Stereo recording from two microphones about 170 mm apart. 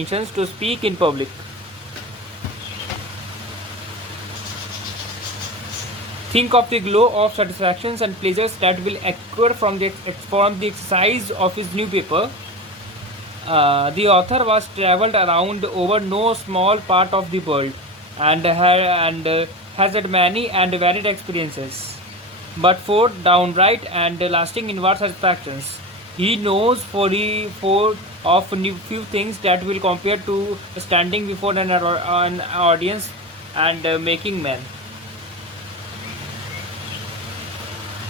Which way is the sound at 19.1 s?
35° right (ahead or behind).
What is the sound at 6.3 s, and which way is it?
Speech, 35° right (ahead or behind).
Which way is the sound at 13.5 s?
35° right (ahead or behind).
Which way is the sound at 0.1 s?
35° right (ahead or behind).